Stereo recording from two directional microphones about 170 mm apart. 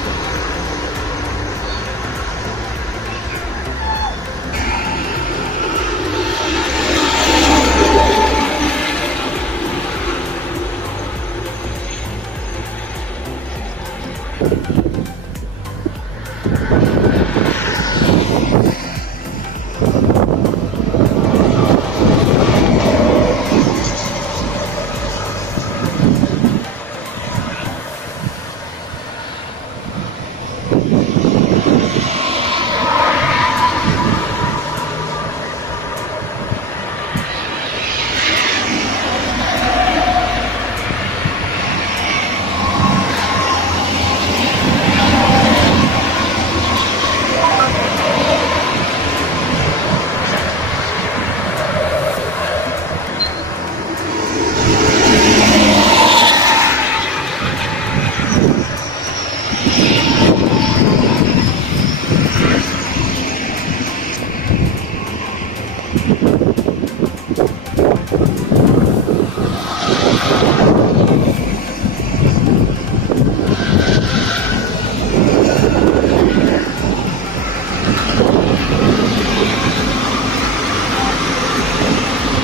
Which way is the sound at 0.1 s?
20° left (ahead or behind).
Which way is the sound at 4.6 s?
60° left (ahead or behind).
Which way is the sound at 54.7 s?
55° right (ahead or behind).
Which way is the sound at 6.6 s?
5° right (ahead or behind).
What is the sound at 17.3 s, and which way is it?
Vehicle, 10° left (ahead or behind).